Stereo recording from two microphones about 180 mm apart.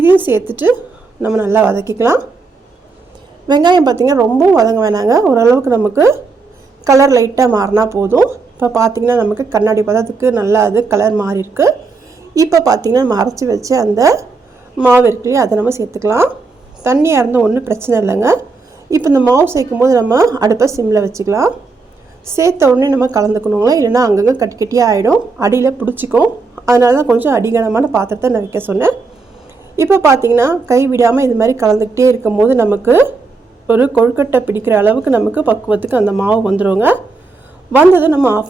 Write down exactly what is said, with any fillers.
இதையும் சேர்த்துட்டு நம்ம நல்லா வதக்கிக்கலாம். வெங்காயம் பார்த்திங்கன்னா ரொம்பவும் வதங்க வேணாங்க, ஓரளவுக்கு நமக்கு கலர் லைட்டாக மாறினா போதும். இப்போ பார்த்திங்கன்னா நமக்கு கண்ணாடி பதத்துக்கு நல்லா அது கலர் மாறி இருக்குது. இப்போ பார்த்திங்கன்னா நம்ம அரைச்சி வச்ச அந்த மாவு இருக்குல்லையே அதை நம்ம சேர்த்துக்கலாம். தண்ணியாக இருந்தால் ஒன்றும் பிரச்சனை இல்லைங்க. இப்போ இந்த மாவு சேர்க்கும் போது நம்ம அடுப்பை சிம்மில் வச்சுக்கலாம். சேர்த்த உடனே நம்ம கலந்துக்கணுங்களா, இல்லைன்னா அங்கங்கே கட்டி கட்டியாக ஆகிடும், அடியில் பிடிச்சிக்கும். அதனால தான் கொஞ்சம் அடிகனமான பாத்திரத்தை நான் வைக்க சொன்னேன். இப்போ பார்த்திங்கன்னா கை விடாமல் இது மாதிரி கலந்துக்கிட்டே இருக்கும் போது நமக்கு ஒரு கொழுக்கட்டை பிடிக்கிற அளவுக்கு நமக்கு பக்குவத்துக்கு அந்த மாவு வந்துடுங்க. வந்தது நம்ம ஆஃப்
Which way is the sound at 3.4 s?
25° right (ahead or behind).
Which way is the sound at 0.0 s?
10° right (ahead or behind).